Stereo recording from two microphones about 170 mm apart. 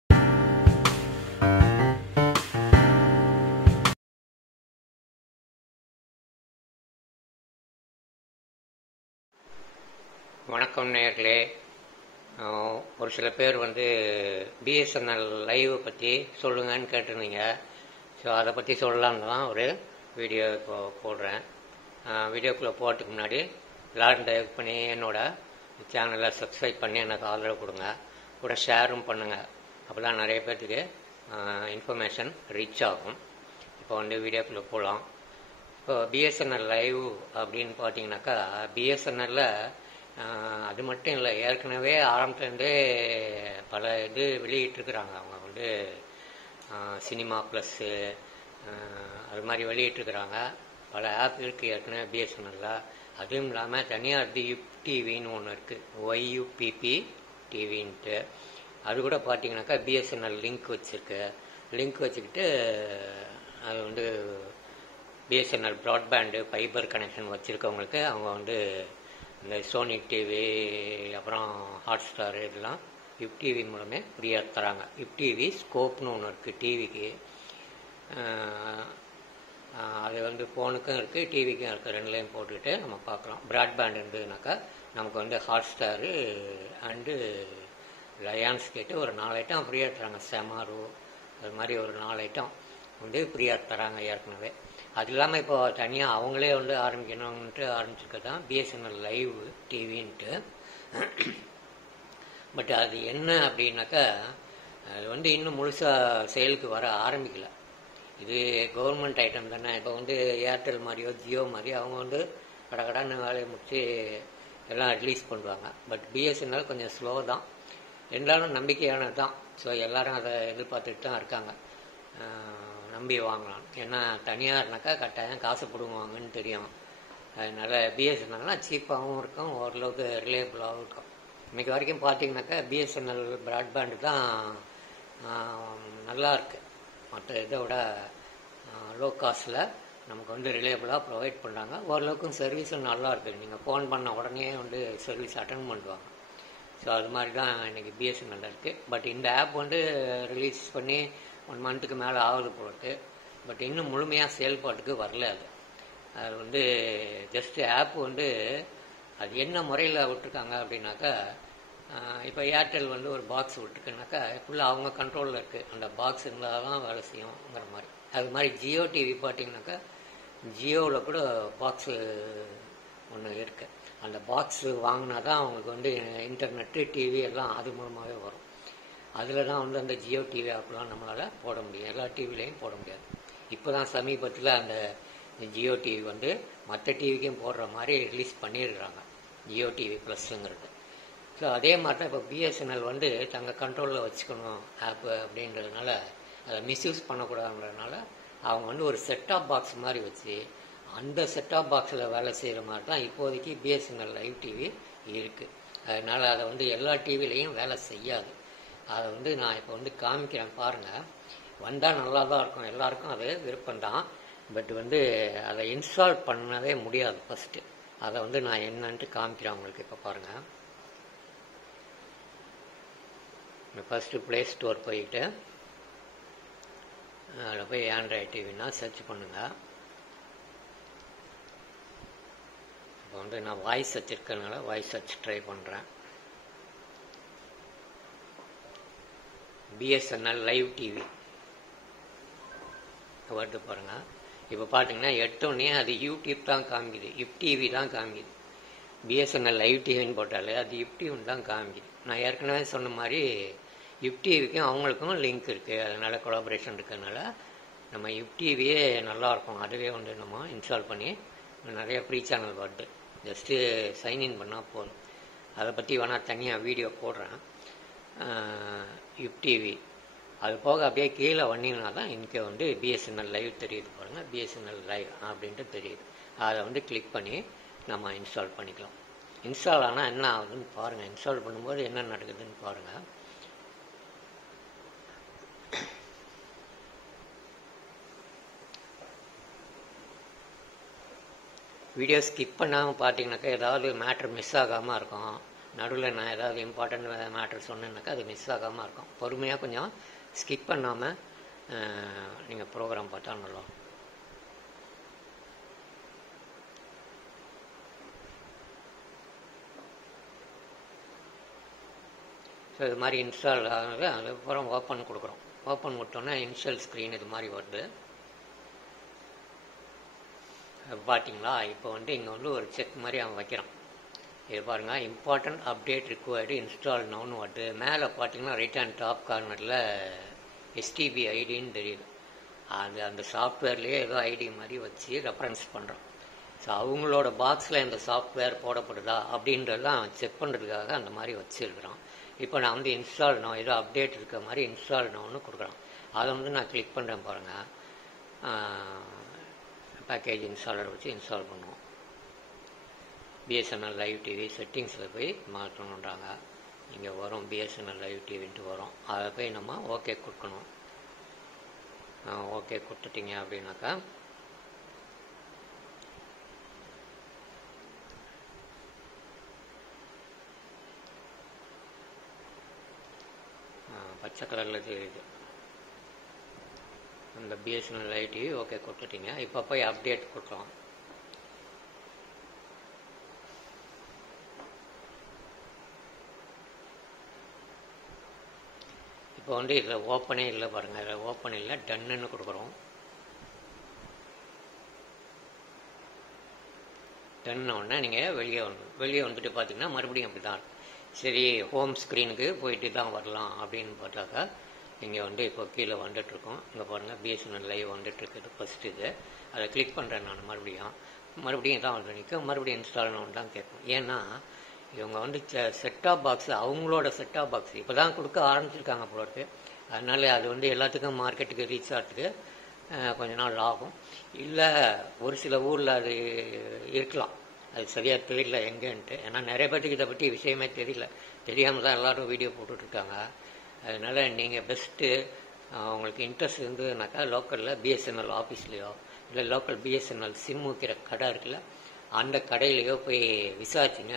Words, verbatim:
வணக்கம் நேயர்களே. ஒரு சில பேர் வந்து பிஎஸ்என்எல் லைவ் பற்றி சொல்லுங்கன்னு கேட்டிருந்தீங்க. ஸோ அதை பற்றி சொல்லலான்னு தான் ஒரு வீடியோ இப்போ போடுறேன். வீடியோக்குள்ளே போகிறதுக்கு முன்னாடி எல்லாரும் தயவு பண்ணி என்னோடய சேனலை சப்ஸ்கிரைப் பண்ணி எனக்கு ஆதரவு கொடுங்க, கூட ஷேரும் பண்ணுங்கள். அப்போ தான் நிறைய பேர்த்துக்கு இன்ஃபர்மேஷன் ரீச் ஆகும். இப்போ வந்து வீடியோக்குள்ளே போகலாம். இப்போ பிஎஸ்என்எல் லைவ் அப்படின்னு பார்த்தீங்கன்னாக்கா, பிஎஸ்என்எல்ல அது மட்டும் இல்லை, ஏற்கனவே ஆரம்பத்துலேருந்தே பல இது வெளியிட்டிருக்கிறாங்க. அவங்க வந்து சினிமா ப்ளஸ்ஸு அது மாதிரி வெளியிட்டிருக்கிறாங்க. பல ஆப் இருக்குது ஏற்கனவே பிஎஸ்என்எல்ல. அதுவும் இல்லாமல் தனியார் யுப் டிவின்னு ஒன்று இருக்குது, ஒய்யூபிபி டிவின்ட்டு. அது கூட பார்த்தீங்கன்னாக்கா பிஎஸ்என்எல் லிங்க் வச்சுருக்கு. லிங்க் வச்சுக்கிட்டு அது வந்து பிஎஸ்என்எல் ப்ராட்பேண்டு ஃபைபர் கனெக்ஷன் வச்சுருக்கவங்களுக்கு அவங்க வந்து இந்த சோனி டிவி அப்புறம் ஹாட் ஸ்டார் இதெல்லாம் யுப் டிவி மூலமே ஃப்ரீயாக தராங்க. யுப் டிவி ஸ்கோப்னு ஒன்று இருக்குது டிவிக்கு. அது வந்து ஃபோனுக்கும் இருக்குது, டிவிக்கும் இருக்குது. ரெண்டுலேயும் போட்டுக்கிட்டு நம்ம பார்க்கலாம். ப்ராட்பேண்ட் இருந்ததுனாக்கா நமக்கு வந்து ஹாட் ஸ்டாரு அண்டு லயான்ஸ் கேட்டு ஒரு நாலு ஐட்டம் ஃப்ரீயாக தராங்க. செமாரு அது மாதிரி ஒரு நாலு ஐட்டம் வந்து ஃப்ரீயாக தராங்க ஏற்கனவே. அது இல்லாமல் இப்போ தனியாக அவங்களே வந்து ஆரம்பிக்கணும்ன்ட்டு ஆரம்பிச்சிருக்கிறது தான் பிஎஸ்என்எல் லைவ் டிவின்ட்டு. பட் அது என்ன அப்படின்னாக்கா, அது வந்து இன்னும் முழுசாக செயலுக்கு வர ஆரம்பிக்கல. இது கவர்மெண்ட் ஐட்டம் தானே. இப்போ வந்து ஏர்டெல் மாதிரியோ ஜியோ மாதிரியோ அவங்க வந்து கடை கடான்னு வேலையை முடிச்சு எல்லாம் ரிலீஸ் பண்ணுவாங்க. பட் பிஎஸ்என்எல் கொஞ்சம் ஸ்லோ தான், இருந்தாலும் நம்பிக்கையானது தான். ஸோ எல்லோரும் அதை எதிர்பார்த்துட்டு தான் இருக்காங்க, நம்பி வாங்கலாம். ஏன்னா தனியார்னாக்கா கட்டாயம் காசு பிடுங்குவாங்கன்னு தெரியும். அதனால் பிஎஸ்என்எல்னா சீப்பாகவும் இருக்கும், ஓரளவுக்கு ரிலேபிளாகவும் இருக்கும். இன்றைக்கி வரைக்கும் பார்த்தீங்கன்னாக்கா பிஎஸ்என்எல் ப்ராட்பேண்டு தான் நல்லா இருக்குது. மற்ற இதை விட லோ காஸ்ட்டில் நமக்கு வந்து ரிலேபிளாக ப்ரொவைட் பண்ணுறாங்க. ஓரளவுக்கும் சர்வீஸும் நல்லா இருக்குது. நீங்கள் ஃபோன் பண்ண உடனே வந்து சர்வீஸ் அட்டன் பண்ணுவாங்க. ஸோ அது மாதிரி தான் இன்றைக்கி பிஎஸ்என்எல் இருக்குது. பட் இந்த ஆப் வந்து ரிலீஸ் பண்ணி ஒன் மந்த்துக்கு மேலே ஆகுது போட்டு. பட் இன்னும் முழுமையாக செயல்பாட்டுக்கு வரல. அது அது வந்து ஜஸ்ட்டு ஆப் வந்து அது என்ன முறையில் விட்டுருக்காங்க அப்படின்னாக்கா, இப்போ ஏர்டெல் வந்து ஒரு பாக்ஸ் விட்டுருக்குனாக்கா ஃபுல்லாக அவங்க கண்ட்ரோலில் இருக்குது. அந்த பாக்ஸ் இருந்தால் தான் வேலை செய்யுங்கிற மாதிரி. அது மாதிரி ஜியோ டிவி பார்த்தீங்கன்னாக்கா ஜியோவில் கூட பாக்ஸு ஒன்று இருக்குது. அந்த பாக்ஸு வாங்கினா தான் அவங்களுக்கு வந்து இன்டர்நெட்டு டிவி எல்லாம் அது மூலமாகவே வரும். அதில் தான் வந்து அந்த ஜியோ டிவி ஆப்லாம் நம்மளால் போட முடியும், எல்லா டிவிலையும் போட முடியாது. இப்போ தான் சமீபத்தில் அந்த ஜியோ டிவி வந்து மற்ற டிவிக்கும் போடுற மாதிரி ரிலீஸ் பண்ணியிருக்கிறாங்க, ஜியோ டிவி ப்ளஸ்ஸுங்கிறது. ஸோ அதே மாதிரி தான் இப்போ பிஎஸ்என்எல் வந்து தங்கள் கண்ட்ரோலில் வச்சுக்கணும் ஆப்பு அப்படின்றதுனால, அதை மிஸ்யூஸ் பண்ணக்கூடாதுன்றதுனால அவங்க வந்து ஒரு செட்டாப் பாக்ஸ் மாதிரி வச்சு அந்த செட்டாப் பாக்ஸில் வேலை செய்கிற மாதிரி தான் இப்போதைக்கு பிஎஸ்என்எல் லைவ் டிவி இருக்குது. அதனால் அதை வந்து எல்லா டிவிலையும் வேலை செய்யாது. அதை வந்து நான் இப்போ வந்து காமிக்கிறேன் பாருங்கள். வந்தால் நல்லா தான் இருக்கும், எல்லாருக்கும் அது விருப்பம்தான். பட் வந்து அதை இன்ஸ்டால் பண்ணவே முடியாது ஃபஸ்ட்டு. அதை வந்து நான் என்னன்ட்டு காமிக்கிறேன் உங்களுக்கு. இப்போ பாருங்கள், ஃபஸ்ட்டு ப்ளே ஸ்டோர் போயிட்டு அதில் போய் ஆண்ட்ராய்டு டிவின்னா சர்ச் பண்ணுங்கள். இப்போ வந்து நான் வாய்ஸ் வச்சுருக்கனால வாய்ஸ் வச்சு ட்ரை பண்ணுறேன். பிஎஸ்என்எல் லைவ் டிவி வருது பாருங்கள். இப்போ பார்த்தீங்கன்னா எட்டோன்னே அது யூடியூப் தான் காமிக்குது, இப் டிவி தான் காமிக்குது. பிஎஸ்என்எல் லைவ் டிவின்னு போட்டாலே அது இப் டிவின்னு தான் காமிக்குது. நான் ஏற்கனவே சொன்ன மாதிரி இப் டிவிக்கும் அவங்களுக்கும் லிங்க் இருக்குது, அதனால் கொலாபரேஷன் இருக்கிறதுனால நம்ம இப் டிவியே நல்லாயிருக்கும். அதுவே வந்து நம்ம இன்ஸ்டால் பண்ணி நிறைய ஃப்ரீ சேனல் வருது, ஜஸ்ட்டு சைன்இன் பண்ணால் போதும். அதை பற்றி வேணால் தனியாக வீடியோ போடுறேன். இப் டிவி அது போக அப்படியே கீழே வந்தீங்கன்னா தான் இங்கே வந்து பிஎஸ்என்எல் லைவ் தெரியுது பாருங்கள். பிஎஸ்என்எல் லைவ் அப்படின்ட்டு தெரியுது. அதை வந்து கிளிக் பண்ணி நம்ம இன்ஸ்டால் பண்ணிக்கலாம். இன்ஸ்டால் ஆனால் என்ன ஆகுதுன்னு பாருங்கள். இன்ஸ்டால் பண்ணும்போது என்ன நடக்குதுன்னு பாருங்கள். வீடியோ ஸ்கிப் பண்ணாமல் பார்த்தீங்கன்னாக்கா ஏதாவது மேட்ரு மிஸ் ஆகாமல் இருக்கும். நடுவில் நான் ஏதாவது இம்பார்ட்டன்ட் மேட்ரு சொன்னேன்னாக்கா அது மிஸ் ஆகாமல் இருக்கும். பொறுமையாக கொஞ்சம் ஸ்கிப் பண்ணாமல் நீங்கள் ப்ரோக்ராம் பார்த்தா நல்லா. ஸோ இது மாதிரி இன்ஸ்டால் ஆகுது. அதுக்கப்புறம் ஓப்பன் கொடுக்குறோம். ஓப்பன் கொடுத்தோன்னா இன்ஸ்டால் ஸ்க்ரீன் இது மாதிரி வருது. பார்த்தீங்களா, இப்போ வந்து இங்கே வந்து ஒரு செக் மாதிரி அவன் வைக்கிறான். இது பாருங்கள், இம்பார்ட்டன்ட் அப்டேட் ரிக்வயர்டு இன்ஸ்டால் நவுன்னு வருது. மேலே பார்த்தீங்கன்னா ரைட் ஹேண்ட் டாப் கார்னரில் எஸ்டிபி ஐடின்னு தெரியுது. அது அந்த சாஃப்ட்வேர்லேயே ஏதோ ஐடி மாதிரி வச்சு ரெஃபரன்ஸ் பண்ணுறான். ஸோ அவங்களோட பாக்ஸில் இந்த சாஃப்ட்வேர் போடப்படுதா அப்படின்றதெல்லாம் செக் பண்ணுறதுக்காக அந்த மாதிரி வச்சுருக்குறான். இப்போ நான் வந்து இன்ஸ்டால் நோ ஏதோ அப்டேட் இருக்க மாதிரி இன்ஸ்டால் நோன்னு கொடுக்குறான். அதை வந்து நான் கிளிக் பண்ணுறேன் பாருங்கள். பேக்கேஜ் இன்ஸ்டாலர் வச்சு இன்ஸ்டால் பண்ணுவோம். பிஎஸ்என்எல் லைவ் டிவி செட்டிங்ஸில் போய் மாற்றணுன்றாங்க. இங்கே வரும் பிஎஸ்என்எல் லைவ் டிவின்ட்டு வரும். அதை போய் நம்ம ஓகே கொடுக்கணும். ஓகே கொடுத்துட்டிங்க அப்படின்னாக்கா பச்சை கலரில் தெரியுது அந்த பிஎஸ்என்எல் லைவ் டிவி. ஓகே கொடுத்துட்டிங்க. இப்போ போய் அப்டேட் கொடுக்கலாம். இப்போ வந்து இதில் ஓப்பனே இல்லை பாருங்கள். இதில் ஓப்பன் இல்லை, டன்னுன்னு கொடுக்குறோம். டன்னோடனே நீங்கள் வெளியே வந்து வெளியே வந்துட்டு பார்த்தீங்கன்னா மறுபடியும் அப்படி தான். சரி, ஹோம் ஸ்க்ரீனுக்கு போயிட்டு தான் வரலாம் அப்படின்னு பார்த்தாக்கா இங்கே வந்து இப்போ கீழே வந்துட்டுருக்கோம். இங்கே பாருங்கள் பிஎஸ்என்எல் லைவ் வந்துட்டுருக்குது ஃபஸ்ட்டு. இது அதை கிளிக் பண்ணுறேன் நான். மறுபடியும் மறுபடியும் தான் வந்து நிற்கும். மறுபடியும் இன்ஸ்டால்னு தான் கேட்கும். ஏன்னா இவங்க வந்து செட்டாப் பாக்ஸ் அவங்களோட செட்டாப் பாக்ஸ் இப்போ தான் கொடுக்க ஆரம்பிச்சிருக்காங்க போல இருக்கு. அதனால அது வந்து எல்லாத்துக்கும் மார்க்கெட்டுக்கு ரீச் ஆகிறதுக்கு கொஞ்ச நாள் ஆகும். இல்லை ஒரு சில ஊரில் அது இருக்கலாம், அது சரியாக தெரியல எங்கேன்ட்டு. ஏன்னா நிறைய பேருக்கு இதை பற்றி விஷயமே தெரியல. தெரியாமல் தான் எல்லோரும் வீடியோ போட்டுட்ருக்காங்க. அதனால் நீங்கள் பெஸ்ட்டு உங்களுக்கு இன்ட்ரெஸ்ட் இருந்ததுனாக்கா லோக்கலில் பிஎஸ்என்எல் ஆஃபீஸ்லேயோ இல்லை லோக்கல் பிஎஸ்என்எல் சிம் வைக்கிற கடை இருக்குல்ல, அந்த கடையிலையோ போய் விசாரிச்சிங்க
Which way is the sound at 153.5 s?
15° left (ahead or behind).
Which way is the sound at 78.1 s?
20° left (ahead or behind).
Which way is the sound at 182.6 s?
15° left (ahead or behind).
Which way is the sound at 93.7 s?
15° left (ahead or behind).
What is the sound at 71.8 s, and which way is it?
Speech, 10° left (ahead or behind).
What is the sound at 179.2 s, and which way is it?
A man's voice, 20° left (ahead or behind).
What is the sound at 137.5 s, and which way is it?
A man's voice, 15° left (ahead or behind).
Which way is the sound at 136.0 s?
15° left (ahead or behind).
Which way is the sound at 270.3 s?
10° left (ahead or behind).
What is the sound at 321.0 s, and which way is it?
A man's voice, centre (ahead or behind).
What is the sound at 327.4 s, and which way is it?
Speech, 5° left (ahead or behind).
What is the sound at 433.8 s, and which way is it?
A man's voice, 10° left (ahead or behind).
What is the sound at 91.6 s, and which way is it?
Speech, 15° left (ahead or behind).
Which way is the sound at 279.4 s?
5° left (ahead or behind).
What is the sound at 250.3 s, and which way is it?
A man's voice, centre (ahead or behind).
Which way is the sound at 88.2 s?
15° left (ahead or behind).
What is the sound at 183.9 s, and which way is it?
A man's voice, 15° left (ahead or behind).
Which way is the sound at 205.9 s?
20° left (ahead or behind).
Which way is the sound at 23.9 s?
5° left (ahead or behind).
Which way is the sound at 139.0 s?
15° left (ahead or behind).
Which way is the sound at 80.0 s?
20° left (ahead or behind).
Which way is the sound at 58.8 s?
10° left (ahead or behind).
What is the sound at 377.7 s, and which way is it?
Speech, 10° left (ahead or behind).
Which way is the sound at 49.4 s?
10° left (ahead or behind).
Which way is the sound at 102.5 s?
15° left (ahead or behind).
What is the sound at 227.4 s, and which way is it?
A man's voice, 15° left (ahead or behind).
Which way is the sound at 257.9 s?
10° left (ahead or behind).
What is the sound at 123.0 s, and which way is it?
A man's voice, 15° left (ahead or behind).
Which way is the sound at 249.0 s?
10° left (ahead or behind).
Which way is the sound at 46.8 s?
10° left (ahead or behind).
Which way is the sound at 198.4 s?
15° left (ahead or behind).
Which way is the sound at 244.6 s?
10° left (ahead or behind).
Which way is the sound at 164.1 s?
15° left (ahead or behind).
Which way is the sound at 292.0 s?
5° left (ahead or behind).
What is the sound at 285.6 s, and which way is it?
Cough, centre (ahead or behind).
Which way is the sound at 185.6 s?
15° left (ahead or behind).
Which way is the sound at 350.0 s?
5° left (ahead or behind).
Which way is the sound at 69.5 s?
10° left (ahead or behind).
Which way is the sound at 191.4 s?
20° left (ahead or behind).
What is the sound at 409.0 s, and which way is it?
Speech, 10° left (ahead or behind).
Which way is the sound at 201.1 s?
20° left (ahead or behind).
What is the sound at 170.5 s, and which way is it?
A man's voice, 15° left (ahead or behind).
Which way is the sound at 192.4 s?
10° left (ahead or behind).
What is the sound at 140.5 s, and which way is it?
A man's voice, 15° left (ahead or behind).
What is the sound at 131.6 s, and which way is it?
A man's voice, 15° left (ahead or behind).